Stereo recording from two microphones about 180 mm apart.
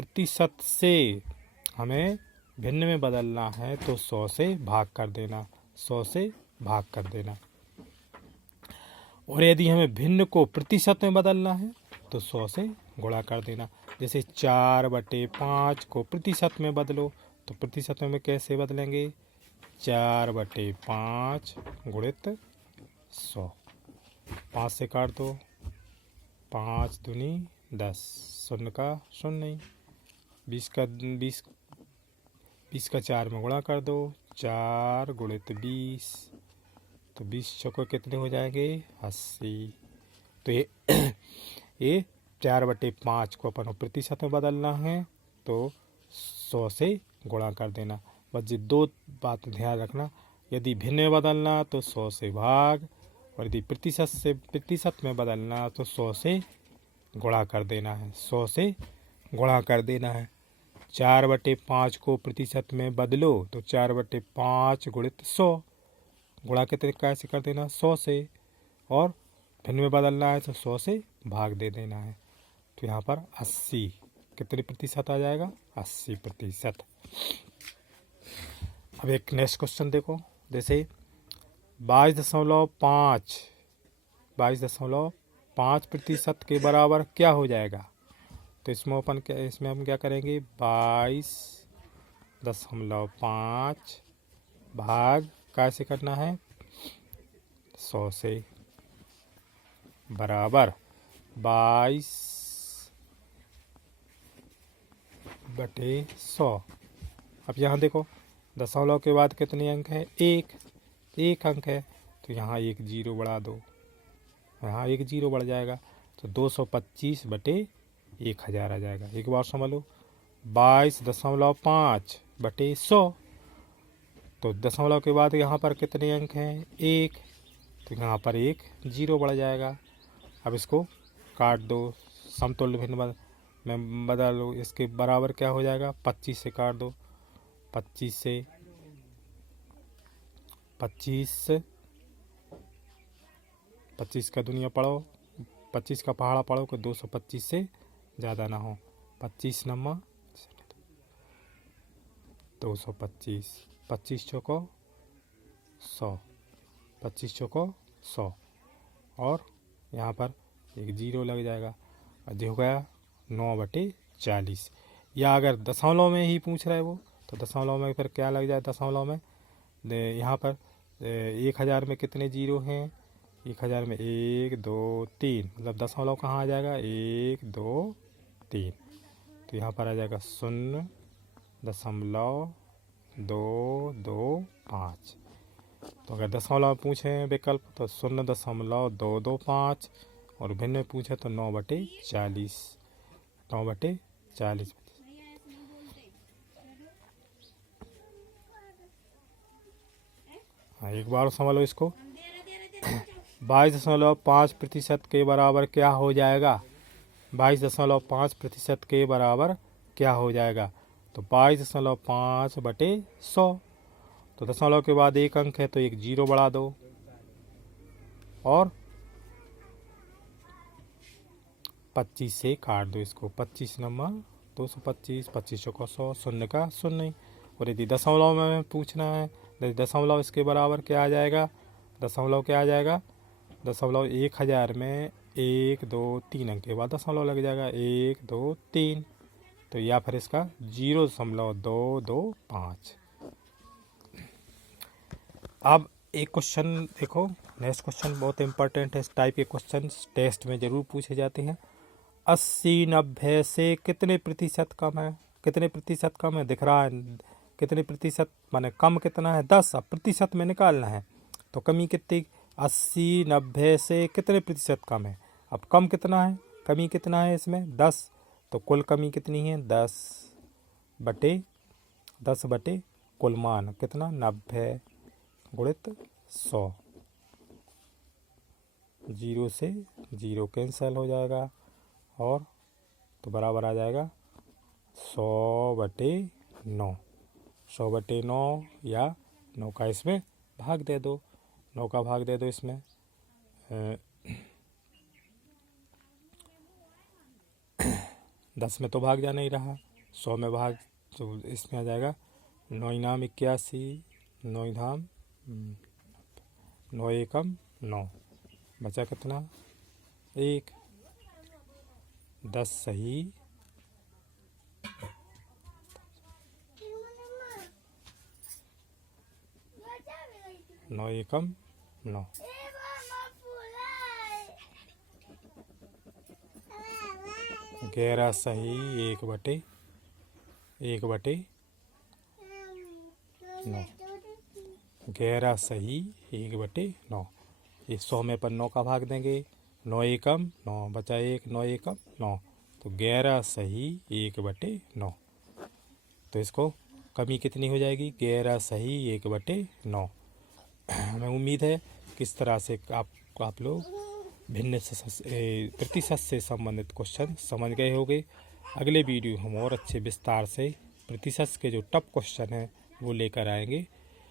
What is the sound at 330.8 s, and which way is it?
Speech, 35° right (ahead or behind).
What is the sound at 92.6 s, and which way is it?
Speech, 20° right (ahead or behind).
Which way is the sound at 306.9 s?
35° right (ahead or behind).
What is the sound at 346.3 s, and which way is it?
Speech, 40° right (ahead or behind).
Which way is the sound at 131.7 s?
25° right (ahead or behind).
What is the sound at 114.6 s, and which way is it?
Speech, 25° right (ahead or behind).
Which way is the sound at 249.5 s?
35° right (ahead or behind).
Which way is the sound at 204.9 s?
25° right (ahead or behind).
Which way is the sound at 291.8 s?
35° right (ahead or behind).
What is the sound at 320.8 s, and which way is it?
Speech, 35° right (ahead or behind).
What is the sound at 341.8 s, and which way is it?
Speech, 30° right (ahead or behind).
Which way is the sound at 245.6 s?
20° right (ahead or behind).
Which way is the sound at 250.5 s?
30° right (ahead or behind).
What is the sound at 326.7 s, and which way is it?
Baby cry, 30° left (ahead or behind).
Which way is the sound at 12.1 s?
25° right (ahead or behind).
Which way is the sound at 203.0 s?
30° right (ahead or behind).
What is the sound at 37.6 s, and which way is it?
Speech, 25° right (ahead or behind).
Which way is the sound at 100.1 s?
30° right (ahead or behind).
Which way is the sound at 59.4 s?
40° right (ahead or behind).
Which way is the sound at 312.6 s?
40° right (ahead or behind).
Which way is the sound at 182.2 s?
20° right (ahead or behind).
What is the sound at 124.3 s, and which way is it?
Speech, 20° right (ahead or behind).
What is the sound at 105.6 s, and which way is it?
Speech, 25° right (ahead or behind).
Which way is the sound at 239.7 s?
30° right (ahead or behind).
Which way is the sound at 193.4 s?
25° right (ahead or behind).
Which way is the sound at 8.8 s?
35° right (ahead or behind).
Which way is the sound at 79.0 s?
30° right (ahead or behind).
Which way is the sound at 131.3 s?
35° right (ahead or behind).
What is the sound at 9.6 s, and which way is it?
Speech, 25° right (ahead or behind).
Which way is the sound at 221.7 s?
25° right (ahead or behind).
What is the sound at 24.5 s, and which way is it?
Speech, 30° right (ahead or behind).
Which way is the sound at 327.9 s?
40° right (ahead or behind).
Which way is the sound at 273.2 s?
25° right (ahead or behind).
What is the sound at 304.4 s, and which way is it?
Speech, 35° right (ahead or behind).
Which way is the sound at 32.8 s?
30° right (ahead or behind).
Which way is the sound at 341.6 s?
40° right (ahead or behind).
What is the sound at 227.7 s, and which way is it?
Speech, 25° right (ahead or behind).